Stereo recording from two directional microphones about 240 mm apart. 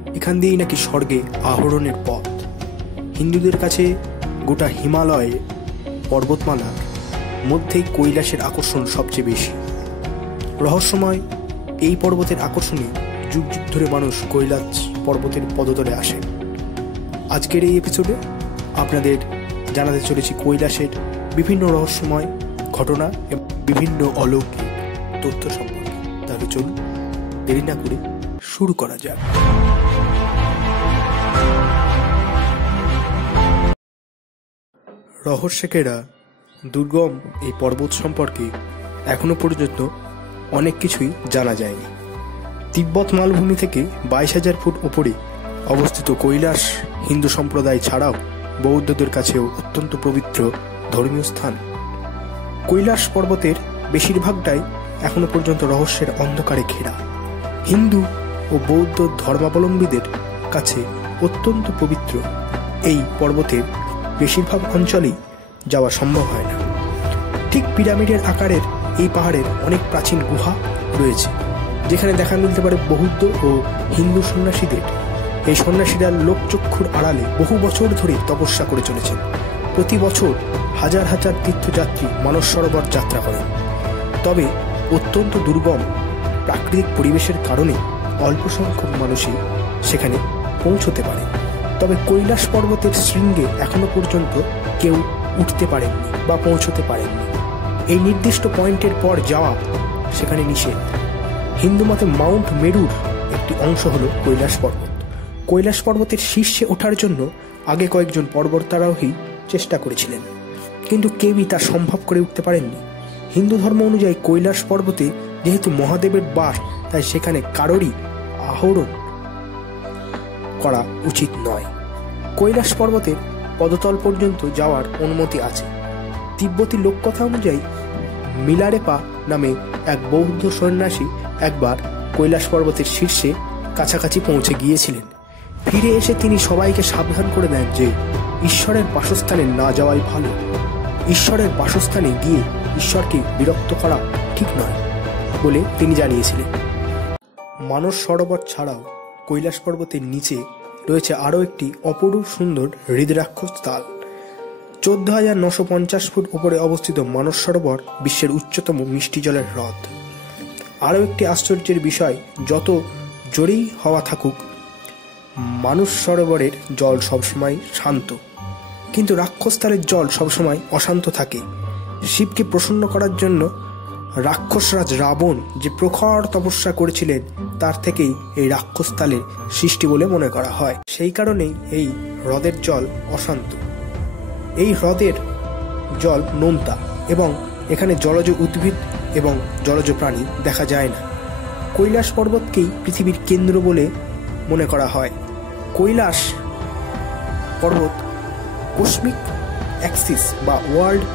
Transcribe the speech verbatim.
এখান দিয়েই নাকি স্বর্গে আরোহণের পথ। হিন্দুদের কাছে গোটা হিমালয় পর্বতমালার মধ্যেই কৈলাসের আকর্ষণ সবচেয়ে বেশি। রহস্যময় এই পর্বতের আকর্ষণে যুগ যুগ ধরে মানুষ কৈলাস পর্বতের পদতলে আসেন। আজকের এই এপিসোডে আপনাদের জানাতে চলেছি কৈলাসের বিভিন্ন রহস্যময় ঘটনা এবং বিভিন্ন অলৌকিক তথ্য সম্পর্কে। তাহলে চলুন দেরি না করে শুরু করা যাক। রহস্যকেরা দুর্গম এই পর্বত সম্পর্কে এখনো পর্যন্ত অনেক কিছুই জানা যায়নি। তিব্বত মালভূমি থেকে বাইশ হাজার ফুট উপরে অবস্থিত কৈলাস হিন্দু সম্প্রদায় ছাড়াও বৌদ্ধদের কাছেও অত্যন্ত পবিত্র ধর্মীয় স্থান। কৈলাস পর্বতের বেশিরভাগটাই এখনো পর্যন্ত রহস্যের অন্ধকারে ঘেরা। হিন্দু ও বৌদ্ধ ধর্মাবলম্বীদের কাছে অত্যন্ত পবিত্র এই পর্বতের বেশিরভাগ অঞ্চলেই যাওয়া সম্ভব হয় না। ঠিক পিরামিডের আকারের এই পাহাড়ের অনেক প্রাচীন গুহা রয়েছে, যেখানে দেখা মিলতে পারে বৌদ্ধ ও হিন্দু সন্ন্যাসীদের। এই সন্ন্যাসীরা লোকচক্ষুর আড়ালে বহু বছর ধরে তপস্যা করে চলেছেন। প্রতি বছর হাজার হাজার তীর্থযাত্রী মানস সরোবর যাত্রা করেন। তবে অত্যন্ত দুর্গম প্রাকৃতিক পরিবেশের কারণে অল্প সংখ্যক মানুষই সেখানে পৌঁছতে পারে। তবে কৈলাস পর্বতের শৃঙ্গে এখনো পর্যন্ত কেউ উঠতে পারেননি বা পৌঁছতে পারেননি। এই নির্দিষ্ট পয়েন্টের পর যাওয়া সেখানে নিষেধ। হিন্দু মতে মাউন্ট মেরুর একটি অংশ হল কৈলাস পর্বত। কৈলাস পর্বতের শীর্ষে ওঠার জন্য আগে কয়েকজন পর্বতারোহী চেষ্টা করেছিলেন, কিন্তু কেউই তা সম্ভব করে উঠতে পারেননি। হিন্দু ধর্ম অনুযায়ী কৈলাস পর্বতে যেহেতু মহাদেবের বাস, তাই সেখানে কারোরই আরোহণ করা উচিত নয়। কৈলাস পর্বতের পদতল পর্যন্ত যাওয়ার অনুমতি আছে। তিব্বতী লোককথা অনুযায়ী মিলারেপা নামে এক বৌদ্ধ সন্ন্যাসী একবার কৈলাস পর্বতের শীর্ষে কাছাকাছি পৌঁছে গিয়েছিলেন। ফিরে এসে তিনি সবাইকে সাবধান করে দেন যে ঈশ্বরের বাসস্থানে না যাওয়াই ভালো। ঈশ্বরের বাসস্থানে গিয়ে ঈশ্বরকে বিরক্ত করা ঠিক নয় বলে তিনি জানিয়েছিলেন। মানস সরোবর ছাড়াও কৈলাস পর্বতের নিচে রয়েছে আরও একটি অপরূপ সুন্দর হৃদরাক্ষস তাল। চোদ্দ হাজার নশো পঞ্চাশ ফুট উপরে অবস্থিত মানস সরোবর বিশ্বের উচ্চতম মিষ্টি জলের হ্রদ। আরও একটি আশ্চর্যের বিষয়, যত জোরেই হাওয়া থাকুক মানস সরোবরের জল সবসময় শান্ত, কিন্তু রাক্ষসতালের জল সবসময় অশান্ত থাকে। শিবকে প্রসন্ন করার জন্য রাক্ষসরাজ রাবণ যে প্রখর তপস্যা করেছিলেন, তার থেকেই এই রাক্ষসতালের সৃষ্টি বলে মনে করা হয়। সেই কারণেই এই হ্রদের জল অশান্ত। এই হ্রদের জল নোনতা এবং এখানে জলজ উদ্ভিদ এবং জলজ প্রাণী দেখা যায় না। কৈলাস পর্বতকেই পৃথিবীর কেন্দ্র বলে মনে করা হয়। কৈলাস পর্বত কসমিক অ্যাক্সিস বা ওয়ার্ল্ড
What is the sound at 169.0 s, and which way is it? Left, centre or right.
Speech, left.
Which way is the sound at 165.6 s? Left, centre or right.
Left.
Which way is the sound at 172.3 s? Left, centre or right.
Left.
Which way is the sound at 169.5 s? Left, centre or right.
Left.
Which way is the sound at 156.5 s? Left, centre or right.
Left.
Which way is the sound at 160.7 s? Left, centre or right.
Left.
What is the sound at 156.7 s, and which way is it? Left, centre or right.
Speech, left.